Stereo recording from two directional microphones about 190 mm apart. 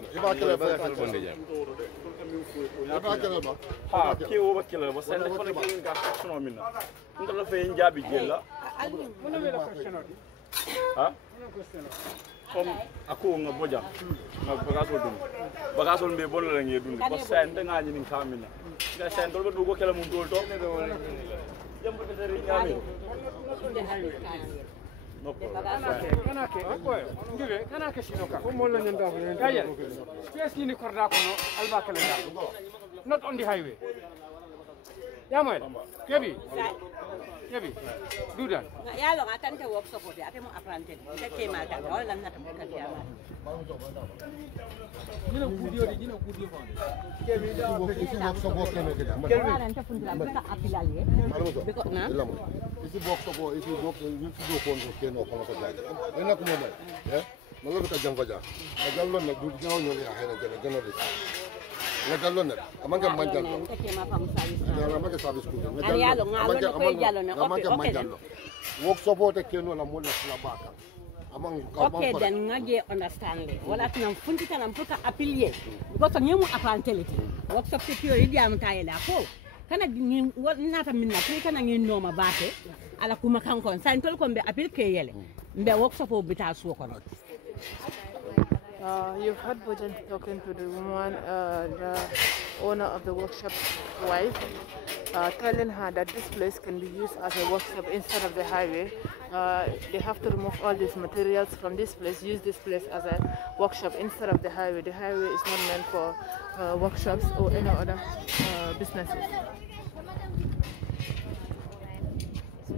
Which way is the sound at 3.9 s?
5° right (ahead or behind).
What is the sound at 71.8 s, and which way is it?
Speech, 40° right (ahead or behind).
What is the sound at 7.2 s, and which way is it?
Speech, 5° right (ahead or behind).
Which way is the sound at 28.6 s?
50° right (ahead or behind).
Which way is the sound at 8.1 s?
15° right (ahead or behind).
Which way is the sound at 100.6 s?
15° left (ahead or behind).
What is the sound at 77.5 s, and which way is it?
Speech, 55° right (ahead or behind).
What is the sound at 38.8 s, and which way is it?
A woman's voice, 30° left (ahead or behind).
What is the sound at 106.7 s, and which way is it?
Speech, 15° left (ahead or behind).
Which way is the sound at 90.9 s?
25° left (ahead or behind).